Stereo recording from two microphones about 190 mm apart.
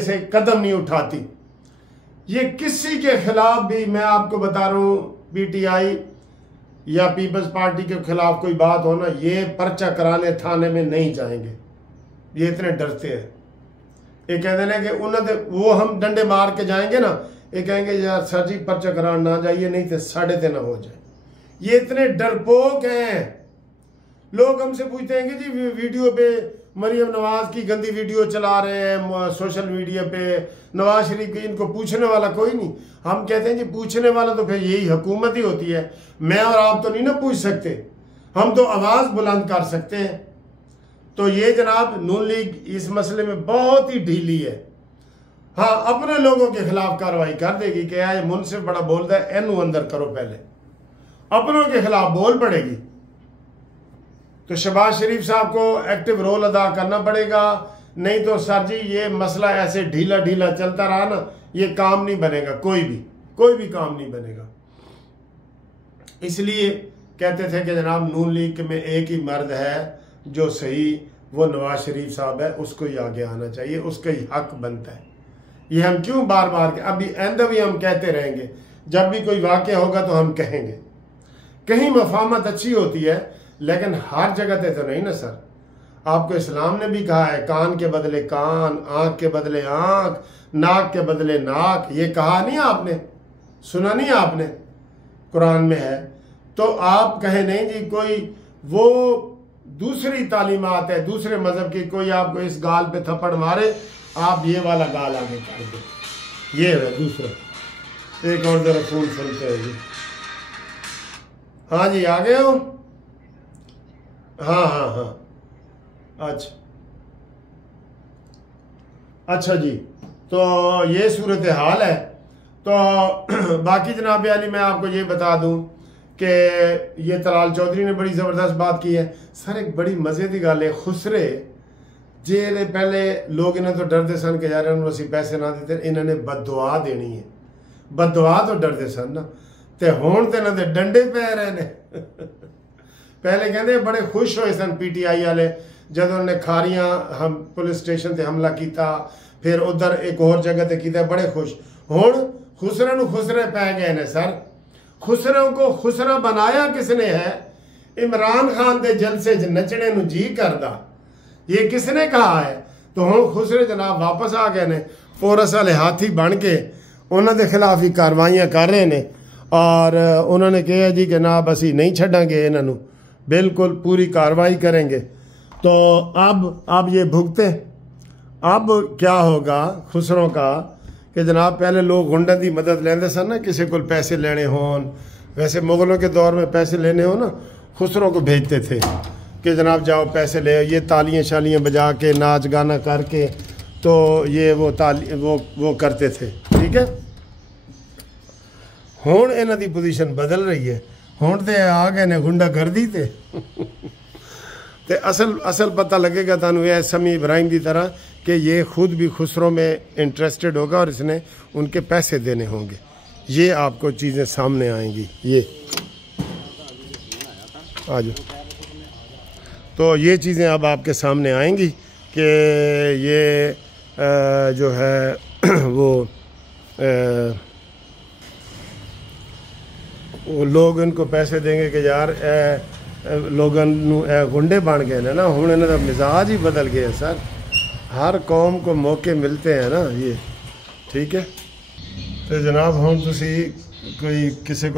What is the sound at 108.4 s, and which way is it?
Music, centre (ahead or behind).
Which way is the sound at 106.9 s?
35° left (ahead or behind).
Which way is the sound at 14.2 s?
5° left (ahead or behind).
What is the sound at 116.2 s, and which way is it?
Speech, centre (ahead or behind).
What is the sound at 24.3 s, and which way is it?
A man's voice, centre (ahead or behind).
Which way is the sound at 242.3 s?
5° right (ahead or behind).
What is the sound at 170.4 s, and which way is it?
A man's voice, 5° left (ahead or behind).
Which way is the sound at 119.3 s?
20° left (ahead or behind).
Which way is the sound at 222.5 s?
5° right (ahead or behind).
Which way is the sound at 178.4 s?
15° left (ahead or behind).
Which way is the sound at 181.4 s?
5° right (ahead or behind).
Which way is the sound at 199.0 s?
Centre (ahead or behind).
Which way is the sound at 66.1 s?
Centre (ahead or behind).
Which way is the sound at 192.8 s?
15° left (ahead or behind).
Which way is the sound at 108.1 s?
15° left (ahead or behind).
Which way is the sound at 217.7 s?
10° right (ahead or behind).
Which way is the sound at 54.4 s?
5° left (ahead or behind).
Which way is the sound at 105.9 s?
35° left (ahead or behind).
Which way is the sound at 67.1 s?
Centre (ahead or behind).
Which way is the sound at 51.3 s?
5° right (ahead or behind).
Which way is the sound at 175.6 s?
40° left (ahead or behind).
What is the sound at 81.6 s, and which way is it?
A man's voice, 10° right (ahead or behind).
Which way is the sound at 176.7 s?
10° left (ahead or behind).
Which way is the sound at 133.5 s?
Centre (ahead or behind).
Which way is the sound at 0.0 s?
10° right (ahead or behind).